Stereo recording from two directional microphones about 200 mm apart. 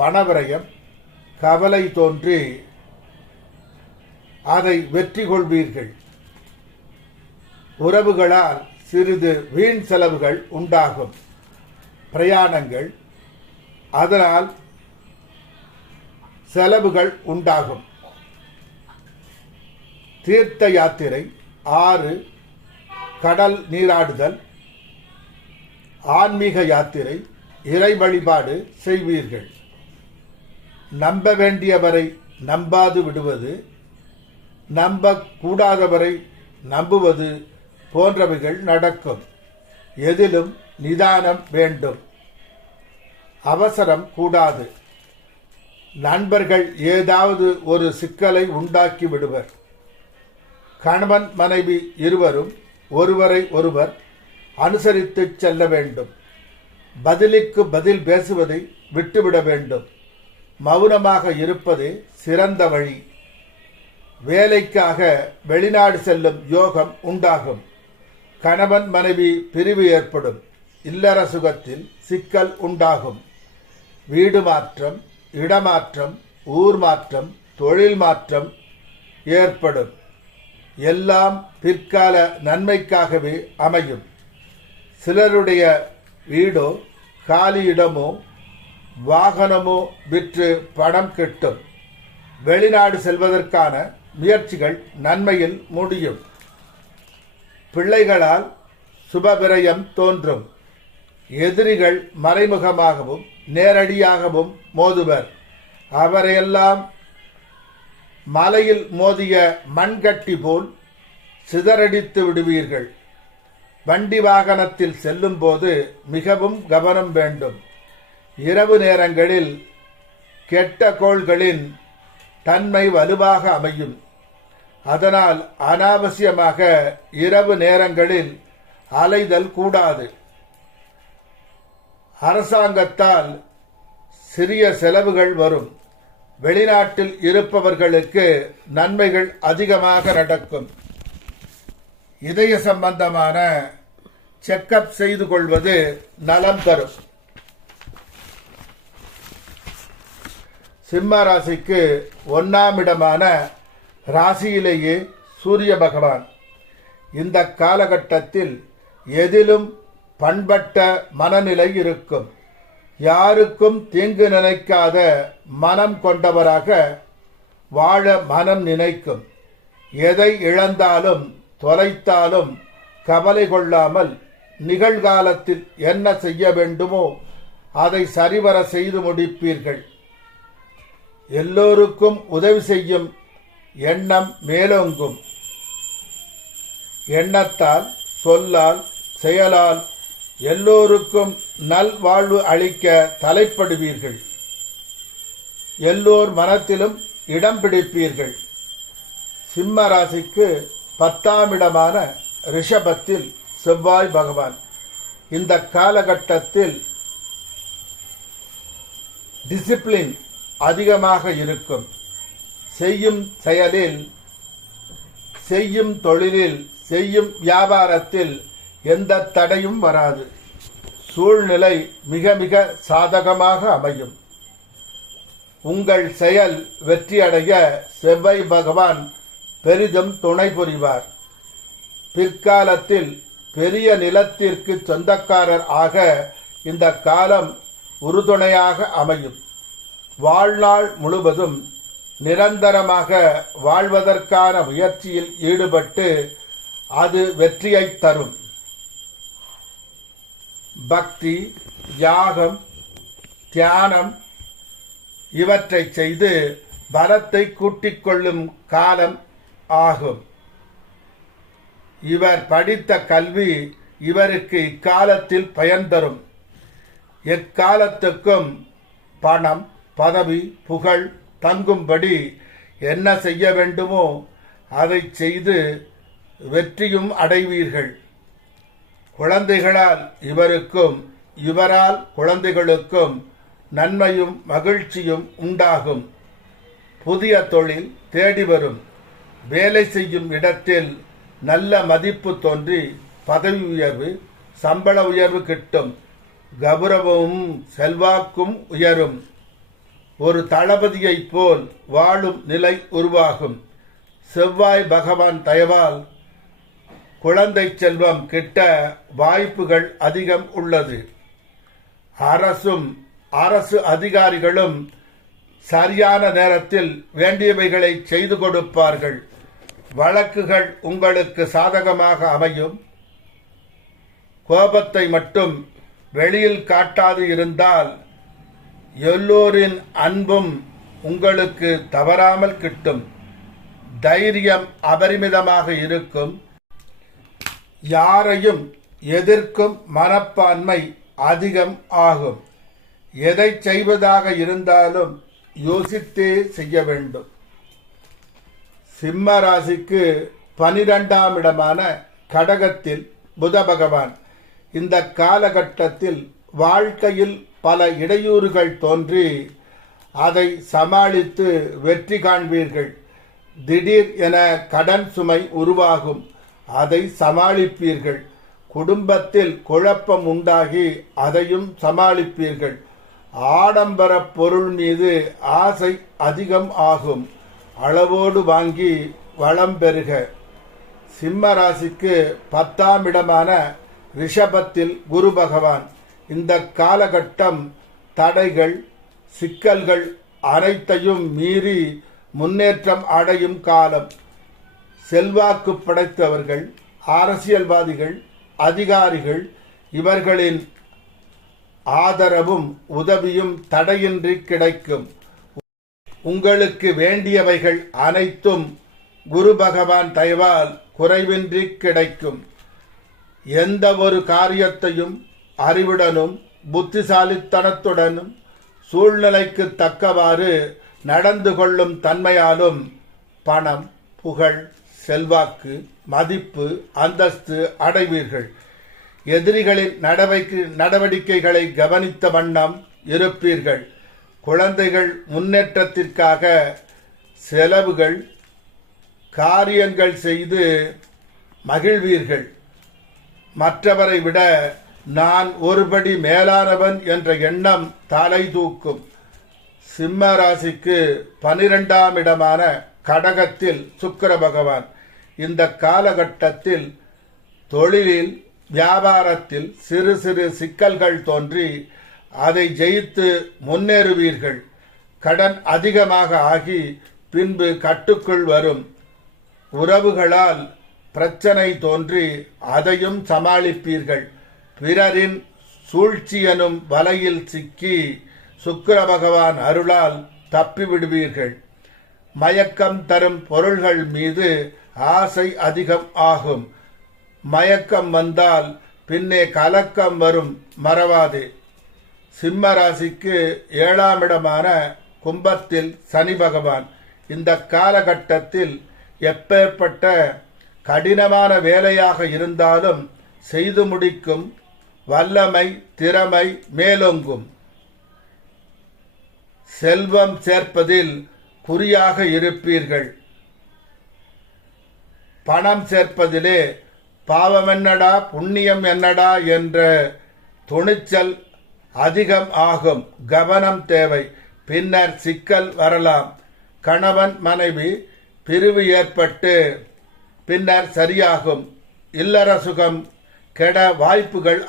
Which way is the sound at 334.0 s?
45° left (ahead or behind).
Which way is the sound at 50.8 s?
40° left (ahead or behind).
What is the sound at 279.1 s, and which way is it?
Speech, 40° left (ahead or behind).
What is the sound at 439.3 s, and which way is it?
A man's voice, 40° left (ahead or behind).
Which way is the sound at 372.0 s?
40° left (ahead or behind).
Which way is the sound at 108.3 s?
45° left (ahead or behind).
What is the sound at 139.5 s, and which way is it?
Speech, 45° left (ahead or behind).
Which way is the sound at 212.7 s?
40° left (ahead or behind).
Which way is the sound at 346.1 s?
40° left (ahead or behind).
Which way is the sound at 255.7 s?
40° left (ahead or behind).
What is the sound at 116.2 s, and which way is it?
A man's voice, 45° left (ahead or behind).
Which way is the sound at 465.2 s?
45° left (ahead or behind).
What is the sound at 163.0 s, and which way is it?
A man's voice, 45° left (ahead or behind).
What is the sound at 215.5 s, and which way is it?
A man's voice, 40° left (ahead or behind).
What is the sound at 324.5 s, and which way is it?
A man's voice, 45° left (ahead or behind).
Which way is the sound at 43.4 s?
40° left (ahead or behind).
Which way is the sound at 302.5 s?
40° left (ahead or behind).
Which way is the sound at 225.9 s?
40° left (ahead or behind).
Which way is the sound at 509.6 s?
45° left (ahead or behind).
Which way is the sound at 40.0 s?
40° left (ahead or behind).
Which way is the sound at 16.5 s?
40° left (ahead or behind).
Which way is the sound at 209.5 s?
40° left (ahead or behind).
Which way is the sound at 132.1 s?
45° left (ahead or behind).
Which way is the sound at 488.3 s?
45° left (ahead or behind).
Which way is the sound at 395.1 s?
40° left (ahead or behind).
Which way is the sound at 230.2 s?
40° left (ahead or behind).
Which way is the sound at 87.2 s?
45° left (ahead or behind).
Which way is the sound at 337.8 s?
45° left (ahead or behind).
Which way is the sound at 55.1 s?
40° left (ahead or behind).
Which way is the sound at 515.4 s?
45° left (ahead or behind).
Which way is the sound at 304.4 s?
40° left (ahead or behind).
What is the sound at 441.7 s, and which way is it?
A man's voice, 40° left (ahead or behind).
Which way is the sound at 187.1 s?
45° left (ahead or behind).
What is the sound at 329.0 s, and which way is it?
A man's voice, 45° left (ahead or behind).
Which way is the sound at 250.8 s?
40° left (ahead or behind).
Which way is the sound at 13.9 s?
40° left (ahead or behind).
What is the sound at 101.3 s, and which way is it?
A man's voice, 45° left (ahead or behind).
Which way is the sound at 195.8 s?
40° left (ahead or behind).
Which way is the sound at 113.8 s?
45° left (ahead or behind).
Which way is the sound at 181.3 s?
45° left (ahead or behind).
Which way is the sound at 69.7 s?
40° left (ahead or behind).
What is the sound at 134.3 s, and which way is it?
A man's voice, 45° left (ahead or behind).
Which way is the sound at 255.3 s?
40° left (ahead or behind).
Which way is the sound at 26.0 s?
40° left (ahead or behind).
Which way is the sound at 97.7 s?
45° left (ahead or behind).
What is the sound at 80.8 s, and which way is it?
Speech, 45° left (ahead or behind).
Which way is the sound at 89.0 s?
45° left (ahead or behind).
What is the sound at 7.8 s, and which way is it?
Speech, 40° left (ahead or behind).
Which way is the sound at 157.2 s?
45° left (ahead or behind).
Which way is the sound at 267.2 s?
40° left (ahead or behind).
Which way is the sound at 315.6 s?
40° left (ahead or behind).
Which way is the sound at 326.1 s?
45° left (ahead or behind).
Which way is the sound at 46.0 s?
40° left (ahead or behind).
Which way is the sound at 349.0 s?
40° left (ahead or behind).